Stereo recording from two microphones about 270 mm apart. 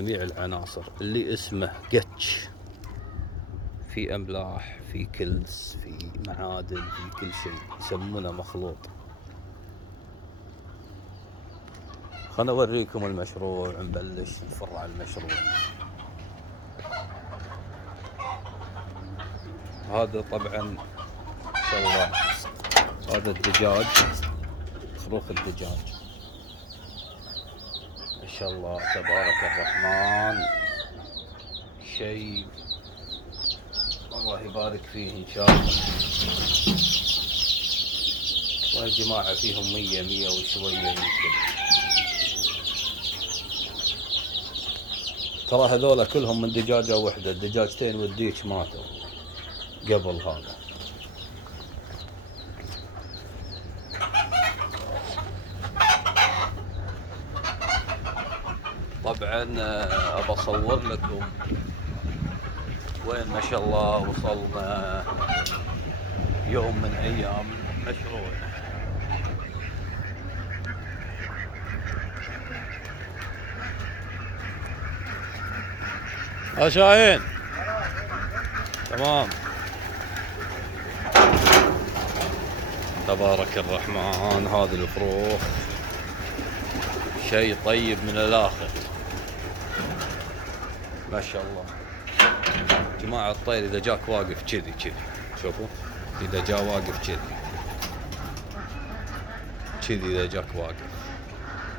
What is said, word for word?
جميع العناصر اللي اسمه قتش، في املاح، في كلس، في معادن، في كل شيء، يسمونه مخلوط. خلنا اوريكم المشروع، نبلش نفرع المشروع. هذا طبعا شواء، هذا الدجاج، خروخ الدجاج ما شاء الله تبارك الرحمن، شيء الله يبارك فيه ان شاء الله. والله جماعة فيهم مية مية وشوية يمكن. ترى هذولا كلهم من دجاجة واحدة، الدجاجتين والديك ماتوا قبل هذا. طبعا ابى اصور لكم وين ما شاء الله وصلنا يوم من ايام مشروع. ها شاهين تمام تبارك الرحمن. هذا الفروخ شيء طيب من الاخر ما شاء الله. جماعة الطير اذا جاك واقف كذي كذي، شوفوا اذا جا واقف كذي كذي، اذا جاك واقف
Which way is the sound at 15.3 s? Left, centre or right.
Left.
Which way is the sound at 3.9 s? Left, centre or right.
Centre.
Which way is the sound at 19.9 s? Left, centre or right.
Centre.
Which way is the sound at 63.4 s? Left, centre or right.
Centre.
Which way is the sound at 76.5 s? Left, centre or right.
Centre.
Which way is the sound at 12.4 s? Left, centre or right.
Centre.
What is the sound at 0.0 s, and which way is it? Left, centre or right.
Speech, centre.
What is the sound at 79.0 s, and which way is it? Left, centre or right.
Speech, centre.